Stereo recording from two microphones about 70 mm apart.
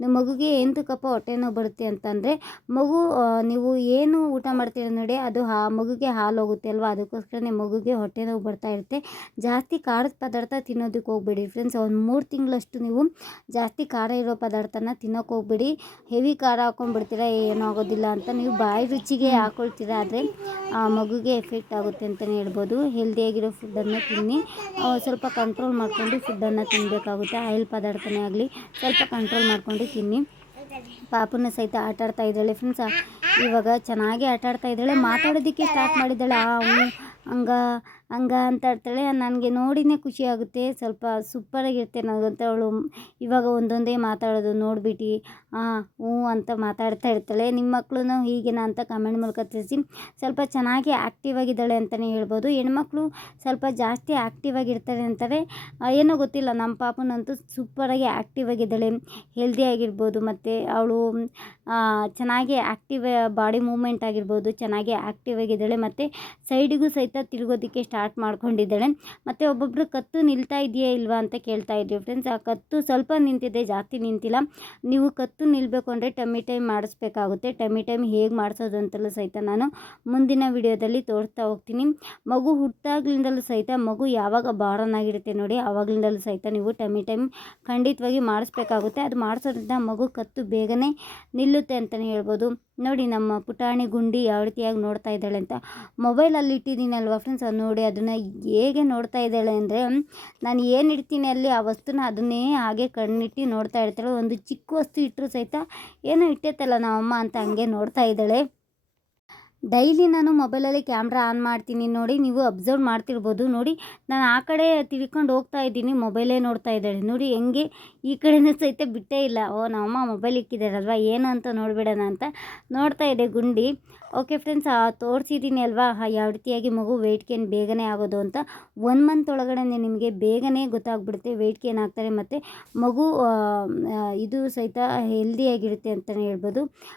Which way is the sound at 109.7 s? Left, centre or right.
Left.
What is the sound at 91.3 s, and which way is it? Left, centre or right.
A woman's voice, left.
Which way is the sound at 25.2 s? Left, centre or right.
Left.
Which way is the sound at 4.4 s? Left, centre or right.
Left.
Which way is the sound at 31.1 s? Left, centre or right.
Left.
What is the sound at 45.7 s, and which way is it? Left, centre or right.
A woman's voice, left.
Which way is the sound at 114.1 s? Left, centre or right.
Left.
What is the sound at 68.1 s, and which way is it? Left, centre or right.
Speech, centre.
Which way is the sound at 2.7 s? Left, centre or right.
Left.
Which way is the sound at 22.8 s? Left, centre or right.
Left.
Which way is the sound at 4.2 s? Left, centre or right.
Left.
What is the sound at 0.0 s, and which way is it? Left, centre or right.
A woman's voice, left.